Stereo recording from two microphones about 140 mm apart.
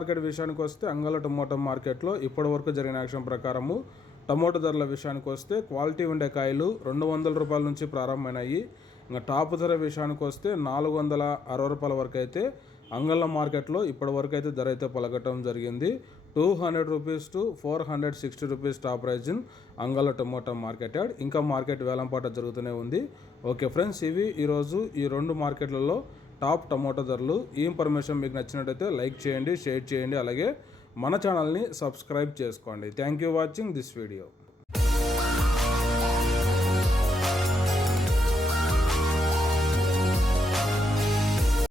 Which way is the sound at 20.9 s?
25° left (ahead or behind).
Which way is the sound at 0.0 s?
30° left (ahead or behind).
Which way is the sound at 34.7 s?
Centre (ahead or behind).